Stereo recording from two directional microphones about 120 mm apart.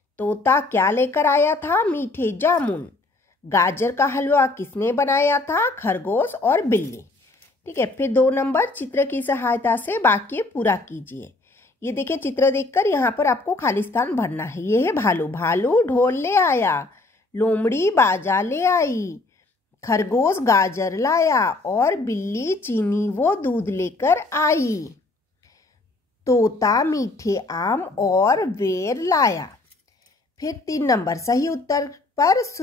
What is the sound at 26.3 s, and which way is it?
Speech, 25° left (ahead or behind).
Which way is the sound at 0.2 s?
15° left (ahead or behind).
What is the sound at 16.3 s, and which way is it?
Speech, 20° left (ahead or behind).